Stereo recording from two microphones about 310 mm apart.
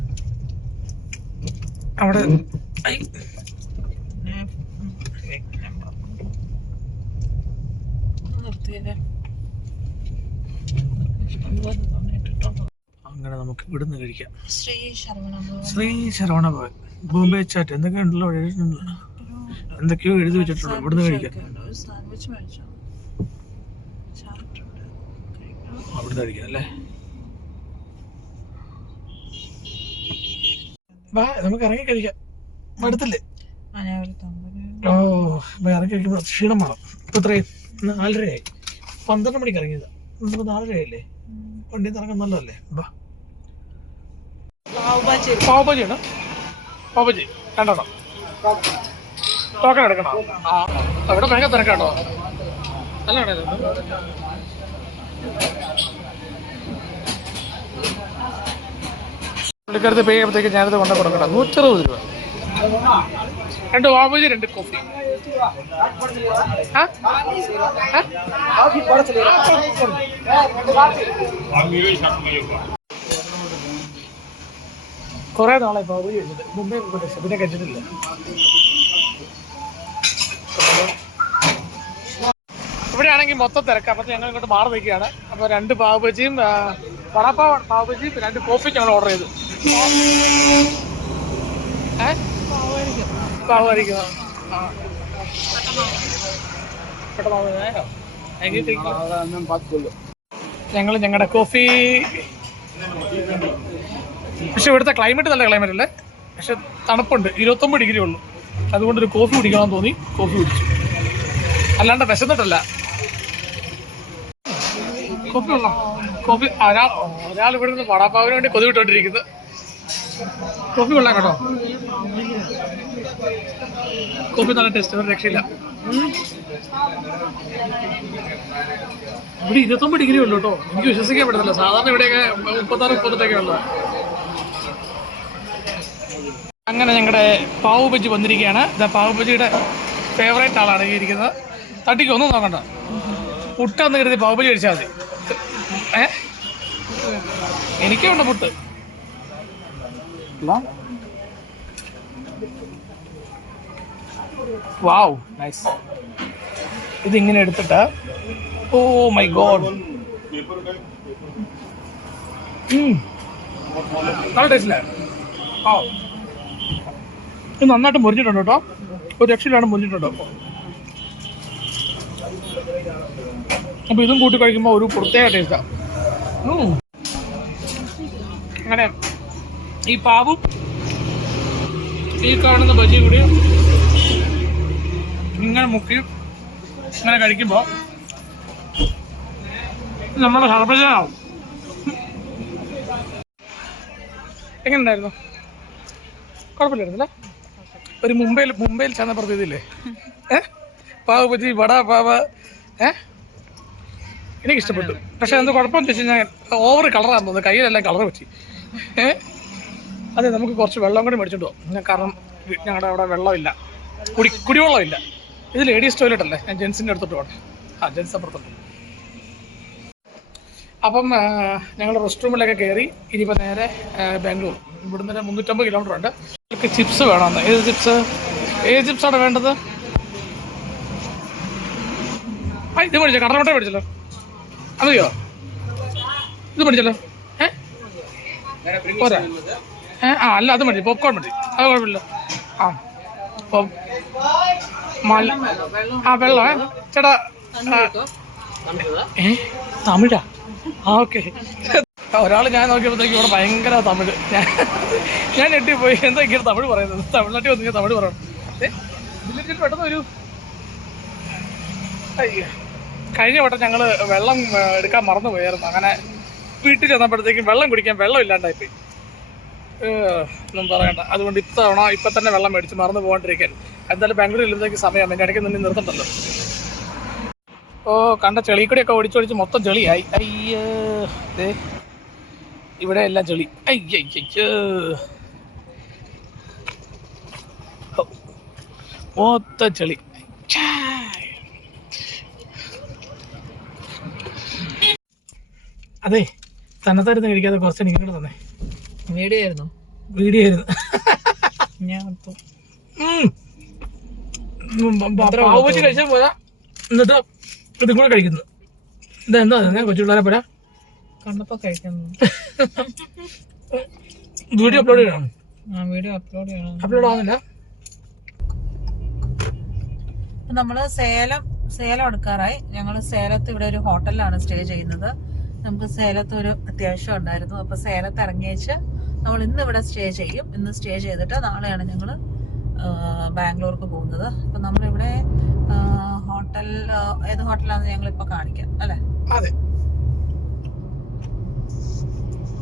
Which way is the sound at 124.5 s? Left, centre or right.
Centre.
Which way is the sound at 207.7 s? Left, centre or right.
Centre.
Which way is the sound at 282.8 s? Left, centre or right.
Centre.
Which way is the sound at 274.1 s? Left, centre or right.
Centre.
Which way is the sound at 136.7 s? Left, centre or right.
Centre.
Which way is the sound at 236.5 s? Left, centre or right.
Centre.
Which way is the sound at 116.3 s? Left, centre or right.
Centre.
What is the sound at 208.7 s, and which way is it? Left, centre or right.
Speech, centre.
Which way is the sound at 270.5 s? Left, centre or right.
Centre.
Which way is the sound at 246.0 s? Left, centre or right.
Centre.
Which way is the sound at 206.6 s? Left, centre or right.
Centre.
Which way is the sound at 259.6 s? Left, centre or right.
Centre.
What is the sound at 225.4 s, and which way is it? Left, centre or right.
Speech, centre.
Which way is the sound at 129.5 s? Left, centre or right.
Left.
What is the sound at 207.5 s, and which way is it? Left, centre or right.
Speech, centre.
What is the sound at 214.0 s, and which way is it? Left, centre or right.
Speech, centre.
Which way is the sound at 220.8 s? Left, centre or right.
Centre.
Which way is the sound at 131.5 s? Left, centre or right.
Centre.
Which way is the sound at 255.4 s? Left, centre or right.
Centre.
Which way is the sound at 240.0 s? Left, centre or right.
Centre.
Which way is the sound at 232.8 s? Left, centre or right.
Centre.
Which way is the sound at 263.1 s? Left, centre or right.
Centre.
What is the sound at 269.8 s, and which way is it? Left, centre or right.
Speech, left.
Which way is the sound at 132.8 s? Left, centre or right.
Left.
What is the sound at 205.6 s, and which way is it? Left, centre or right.
Speech, centre.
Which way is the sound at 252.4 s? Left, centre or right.
Centre.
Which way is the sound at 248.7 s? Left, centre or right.
Centre.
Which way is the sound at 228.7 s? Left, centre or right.
Centre.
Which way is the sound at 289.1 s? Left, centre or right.
Centre.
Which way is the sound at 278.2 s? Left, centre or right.
Centre.